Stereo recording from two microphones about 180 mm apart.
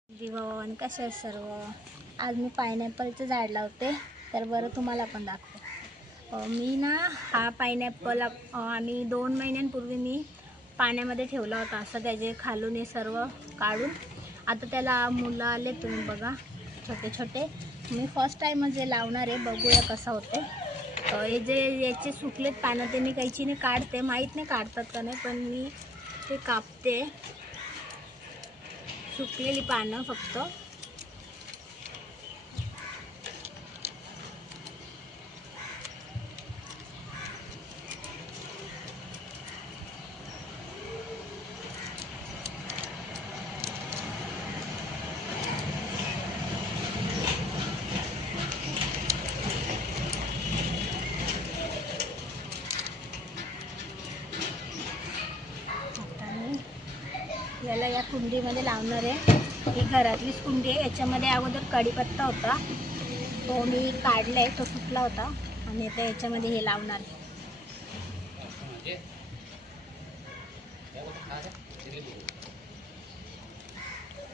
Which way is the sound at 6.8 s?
20° right (ahead or behind).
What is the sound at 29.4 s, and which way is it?
Speech, 5° right (ahead or behind).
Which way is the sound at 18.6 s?
20° right (ahead or behind).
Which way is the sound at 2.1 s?
20° right (ahead or behind).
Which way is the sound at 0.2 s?
10° right (ahead or behind).